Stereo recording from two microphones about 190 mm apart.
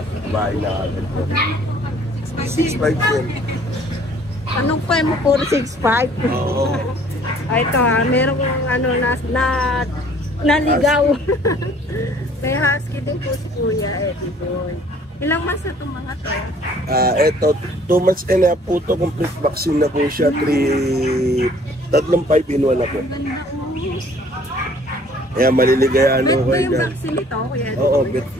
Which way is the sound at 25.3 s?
50° right (ahead or behind).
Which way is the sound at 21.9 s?
45° right (ahead or behind).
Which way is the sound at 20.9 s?
55° right (ahead or behind).